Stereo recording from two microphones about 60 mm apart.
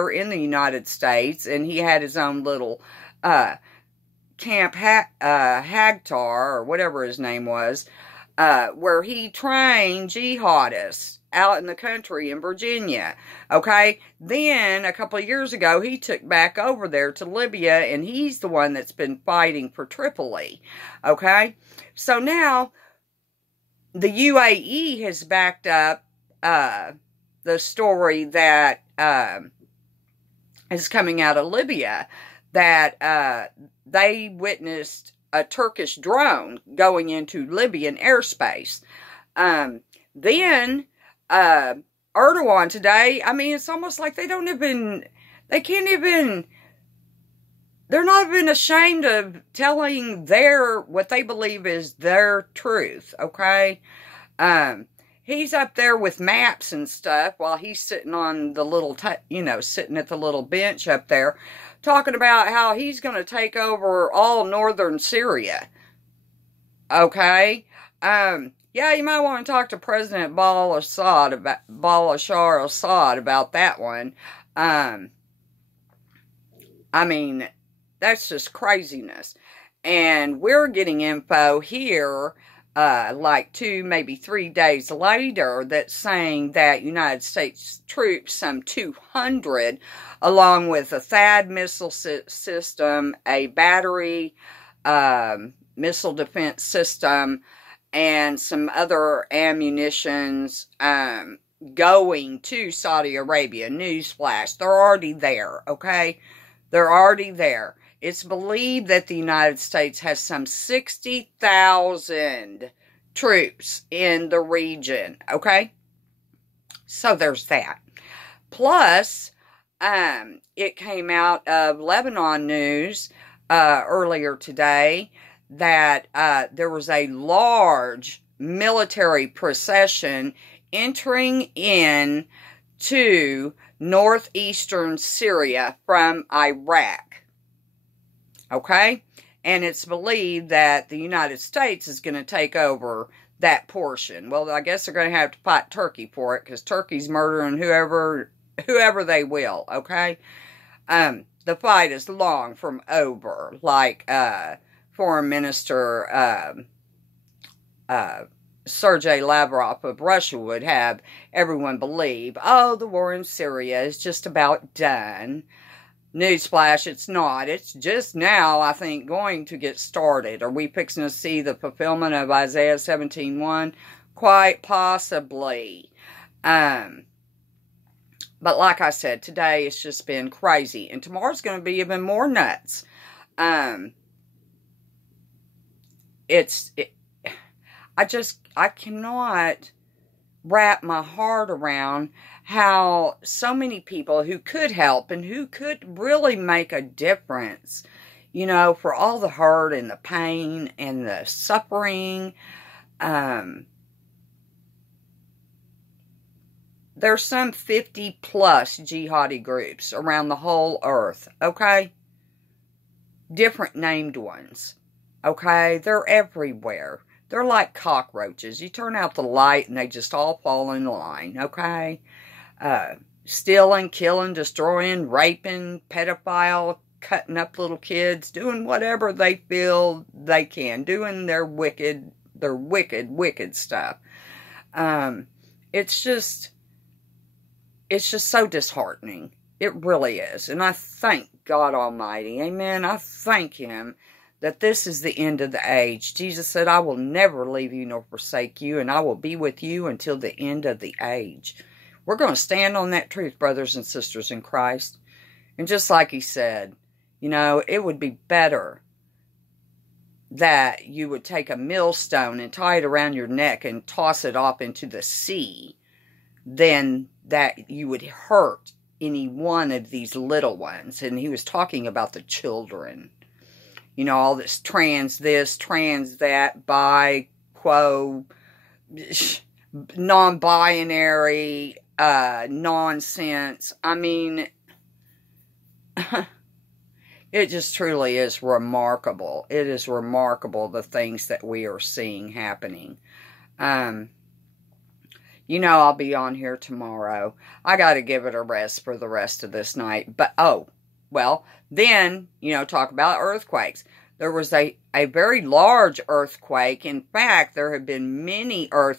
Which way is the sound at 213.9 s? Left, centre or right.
Right.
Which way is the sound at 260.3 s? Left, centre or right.
Right.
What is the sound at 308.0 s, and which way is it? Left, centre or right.
Speech, right.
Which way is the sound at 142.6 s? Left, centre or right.
Right.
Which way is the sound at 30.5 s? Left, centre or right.
Right.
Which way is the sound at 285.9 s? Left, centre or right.
Right.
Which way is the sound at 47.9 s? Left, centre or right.
Right.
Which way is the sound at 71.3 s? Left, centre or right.
Right.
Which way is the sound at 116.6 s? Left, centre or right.
Right.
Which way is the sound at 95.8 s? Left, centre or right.
Right.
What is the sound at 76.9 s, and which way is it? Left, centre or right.
Speech, right.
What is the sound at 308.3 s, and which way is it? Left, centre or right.
Speech, right.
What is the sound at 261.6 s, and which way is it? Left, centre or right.
Speech, right.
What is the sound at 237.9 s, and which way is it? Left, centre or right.
Speech, right.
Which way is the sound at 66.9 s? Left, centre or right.
Right.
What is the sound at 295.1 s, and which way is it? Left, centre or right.
Speech, right.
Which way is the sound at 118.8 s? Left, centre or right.
Centre.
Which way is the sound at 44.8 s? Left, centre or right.
Right.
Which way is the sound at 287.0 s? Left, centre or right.
Right.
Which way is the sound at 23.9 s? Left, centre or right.
Right.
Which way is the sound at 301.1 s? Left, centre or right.
Centre.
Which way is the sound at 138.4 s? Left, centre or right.
Right.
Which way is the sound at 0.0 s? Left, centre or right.
Right.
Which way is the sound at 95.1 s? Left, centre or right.
Right.